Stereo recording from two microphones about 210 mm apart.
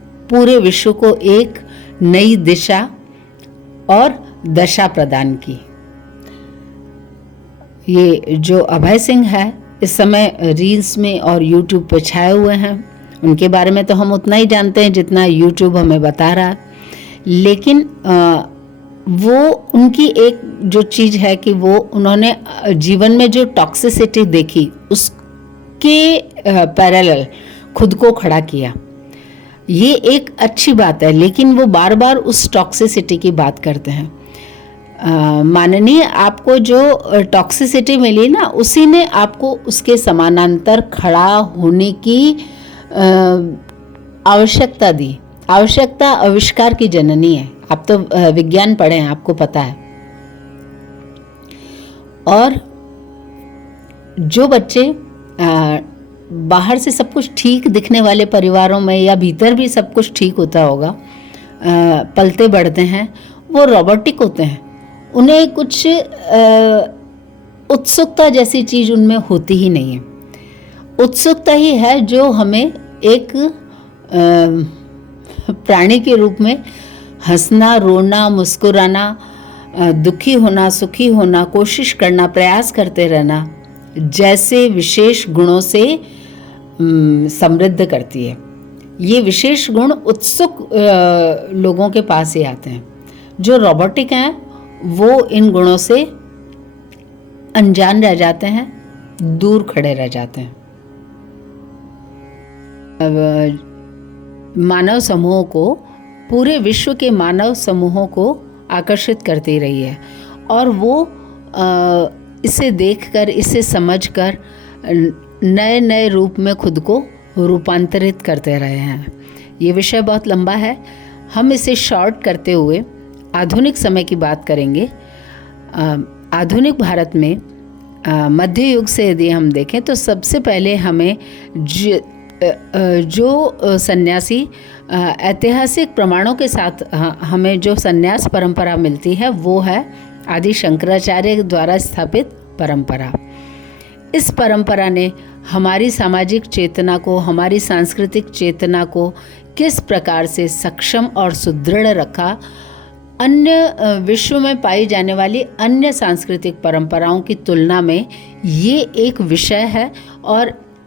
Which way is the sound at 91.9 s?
30° left (ahead or behind).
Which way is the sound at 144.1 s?
40° left (ahead or behind).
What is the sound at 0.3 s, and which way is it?
Speech, 35° left (ahead or behind).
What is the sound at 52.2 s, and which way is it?
Speech, 25° left (ahead or behind).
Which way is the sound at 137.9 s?
40° left (ahead or behind).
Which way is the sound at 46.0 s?
25° left (ahead or behind).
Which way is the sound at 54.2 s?
25° left (ahead or behind).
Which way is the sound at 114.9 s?
35° left (ahead or behind).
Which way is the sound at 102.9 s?
40° left (ahead or behind).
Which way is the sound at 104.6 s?
40° left (ahead or behind).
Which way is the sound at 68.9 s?
25° left (ahead or behind).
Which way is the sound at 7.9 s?
35° left (ahead or behind).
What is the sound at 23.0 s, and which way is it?
A woman's voice, 30° left (ahead or behind).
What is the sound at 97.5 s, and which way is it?
A woman's voice, 35° left (ahead or behind).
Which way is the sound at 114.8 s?
40° left (ahead or behind).